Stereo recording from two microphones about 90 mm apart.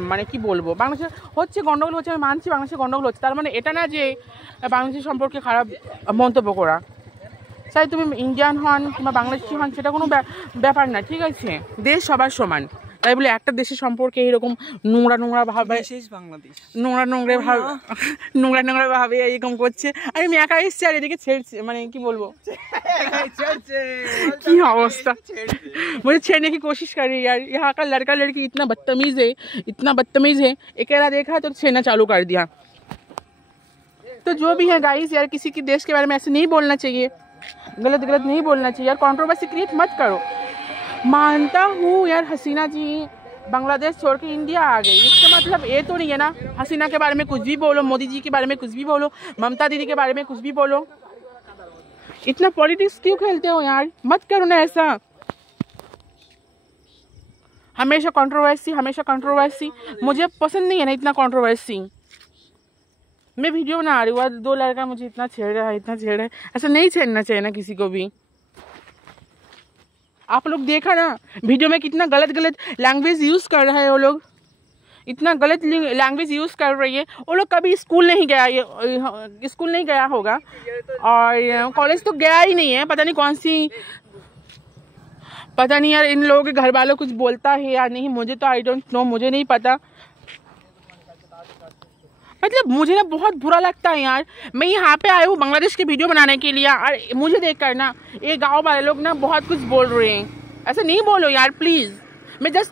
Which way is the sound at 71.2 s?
20° left (ahead or behind).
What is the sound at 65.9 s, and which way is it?
Speech, 30° left (ahead or behind).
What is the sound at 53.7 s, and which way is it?
A woman's voice, 30° left (ahead or behind).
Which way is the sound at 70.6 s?
40° left (ahead or behind).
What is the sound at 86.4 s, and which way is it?
Speech, 25° left (ahead or behind).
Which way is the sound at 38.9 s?
10° left (ahead or behind).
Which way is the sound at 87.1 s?
25° left (ahead or behind).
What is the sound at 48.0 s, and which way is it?
Speech, 10° left (ahead or behind).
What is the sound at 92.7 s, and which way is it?
Speech, 5° left (ahead or behind).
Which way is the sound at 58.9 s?
15° left (ahead or behind).